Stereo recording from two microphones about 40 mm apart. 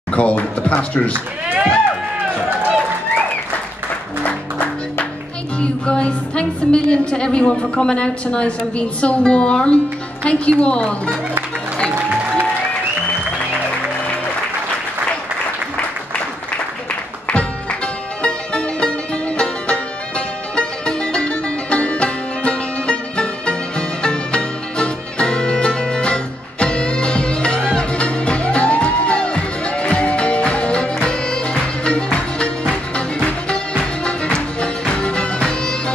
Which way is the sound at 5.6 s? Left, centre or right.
Left.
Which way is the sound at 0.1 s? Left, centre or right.
Left.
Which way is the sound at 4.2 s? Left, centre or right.
Left.